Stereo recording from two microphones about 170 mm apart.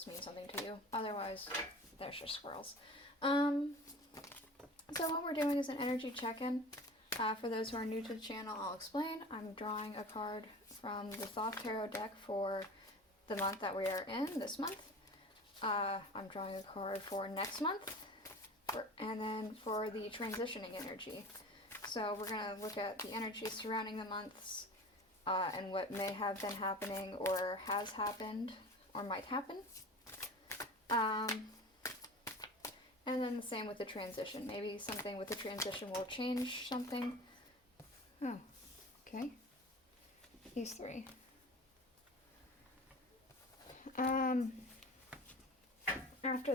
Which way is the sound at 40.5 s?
40° left (ahead or behind).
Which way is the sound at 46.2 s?
45° left (ahead or behind).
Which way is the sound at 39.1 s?
50° left (ahead or behind).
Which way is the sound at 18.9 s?
30° left (ahead or behind).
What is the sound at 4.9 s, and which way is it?
Speech, 25° left (ahead or behind).